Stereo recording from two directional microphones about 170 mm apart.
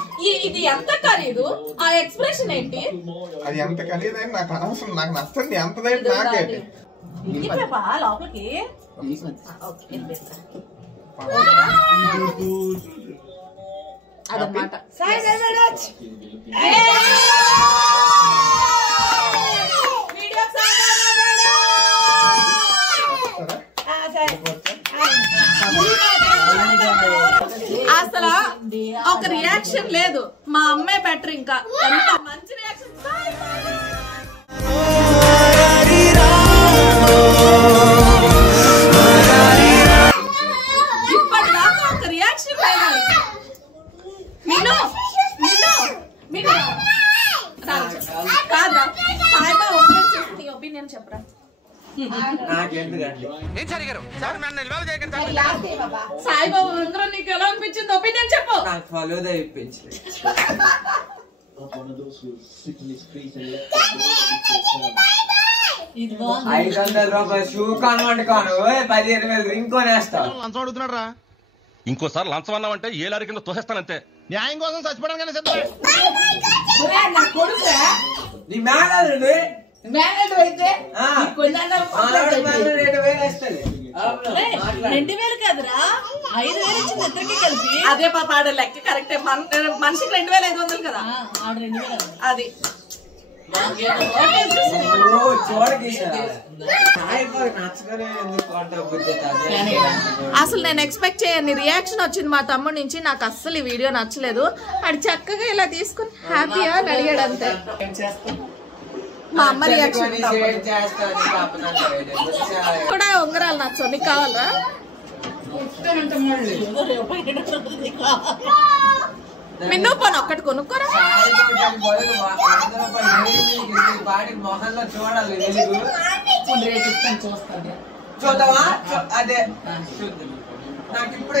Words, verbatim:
ఇది ఎంత ఖరీదు? ఆ ఎక్స్ప్రెషన్ ఏంటి? అది ఎంత ఖరీదు అని నాకు అనవసరం, నాకు నచ్చండి ఎంతదైతే నాకేంటి. లోపలికి అదన్నమాట. అసలు ఒక రియాక్షన్ లేదు, మా అమ్మే బెటర్. ఇంకా ఎంత మంచి రియాక్షన్. ఇప్పటిదాకా ఒక రియాక్షన్ లేదు. నేను నేను కాదా సాయిబా నీ ఒపీనియన్ చెప్పరా? సాయిబాబు అందరూ నీకు ఎలా అనిపించింది? ఒపీనియన్ చెప్పు. నాకు ఫాలోదే అనిపించింది. ఐదు వందల రూపాయలు షూ కాను కాను పదిహేను వేలు రింగ్ కొనేస్తా. లంచం అడుగుతున్నాడు రా. ఇంకోసారి లంచం అన్నావంటే ఏ లారీ కింద తోసేస్తానంతే. న్యాయం కోసం చచ్చిపోవడానికి సిద్ధం. నీ మేనేజర్ మేనేజర్ అయితే రెండు వేలు కాదురా ఐదు వేలు ఇచ్చింది ఇద్దరికి కలిపి. అదే పాప ఆడ లెక్క కరెక్టే. మనిషికి రెండు వేల ఐదు వందలు కదా. ఆడ రెండు వేలు అది అసలు నేను ఎక్స్పెక్ట్ చేయని రియాక్షన్ వచ్చింది మా తమ్ముడి నుంచి. నాకు అస్సలు ఈ వీడియో నచ్చలేదు. అది చక్కగా ఇలా తీసుకుని హ్యాపీగా అడిగాడు అంతే. మా అమ్మ రియాక్షన్ కూడా ఉంగరాలు నచ్చవు. నీకు కావాలరా? మిన్ను పోను ఒక్కటి కొనుక్కోరా. చూద్దామా? అదే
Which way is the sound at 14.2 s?
25° left (ahead or behind).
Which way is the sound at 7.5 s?
15° right (ahead or behind).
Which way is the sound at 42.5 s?
25° left (ahead or behind).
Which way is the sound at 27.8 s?
5° left (ahead or behind).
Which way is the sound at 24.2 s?
5° left (ahead or behind).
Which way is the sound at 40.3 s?
25° left (ahead or behind).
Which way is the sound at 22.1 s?
15° left (ahead or behind).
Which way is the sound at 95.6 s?
15° right (ahead or behind).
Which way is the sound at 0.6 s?
30° left (ahead or behind).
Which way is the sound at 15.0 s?
50° right (ahead or behind).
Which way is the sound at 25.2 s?
10° left (ahead or behind).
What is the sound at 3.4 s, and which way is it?
A man's voice, 5° left (ahead or behind).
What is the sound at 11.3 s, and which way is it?
A child's voice, 30° left (ahead or behind).